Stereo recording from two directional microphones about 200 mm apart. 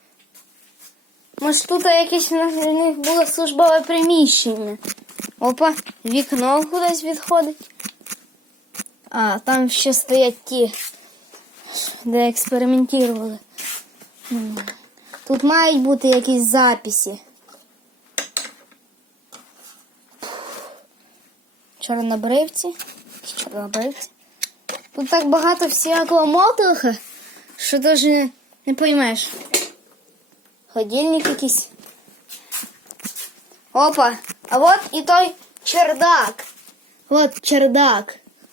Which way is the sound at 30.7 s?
15° right (ahead or behind).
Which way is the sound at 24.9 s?
15° right (ahead or behind).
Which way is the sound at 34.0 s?
10° left (ahead or behind).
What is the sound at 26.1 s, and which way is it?
Speech, 15° right (ahead or behind).